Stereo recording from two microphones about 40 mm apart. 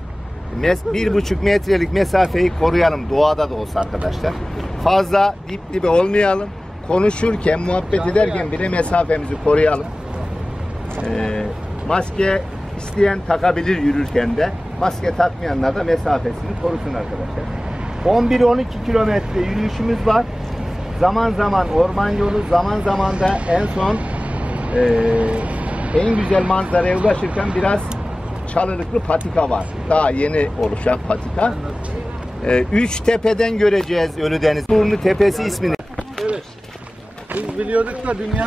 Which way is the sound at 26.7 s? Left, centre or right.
Left.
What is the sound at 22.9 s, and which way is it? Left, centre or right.
Speech, centre.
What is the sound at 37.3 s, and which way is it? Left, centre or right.
Speech, right.